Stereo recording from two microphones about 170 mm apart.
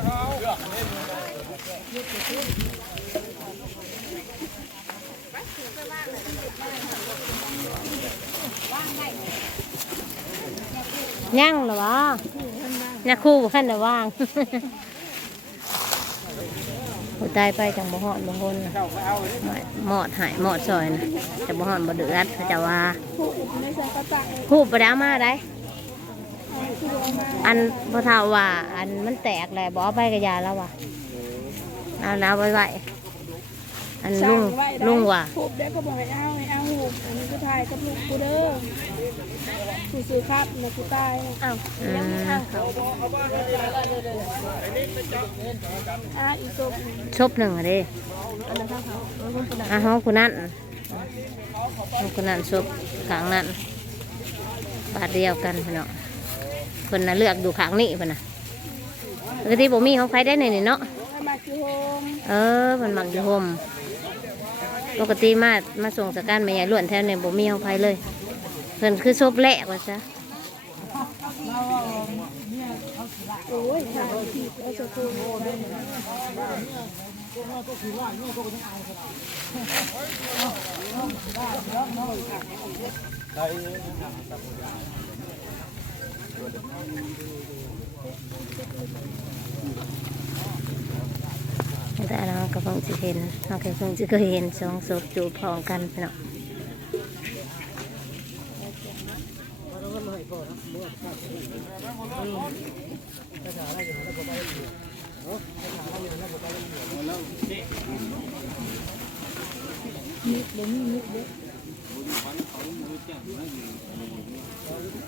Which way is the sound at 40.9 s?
35° left (ahead or behind).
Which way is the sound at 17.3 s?
Centre (ahead or behind).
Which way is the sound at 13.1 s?
Centre (ahead or behind).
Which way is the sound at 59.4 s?
Centre (ahead or behind).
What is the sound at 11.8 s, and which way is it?
Speech, 10° left (ahead or behind).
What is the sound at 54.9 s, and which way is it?
Speech, centre (ahead or behind).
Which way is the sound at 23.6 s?
30° left (ahead or behind).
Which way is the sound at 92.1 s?
5° right (ahead or behind).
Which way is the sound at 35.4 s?
35° left (ahead or behind).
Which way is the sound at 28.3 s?
Centre (ahead or behind).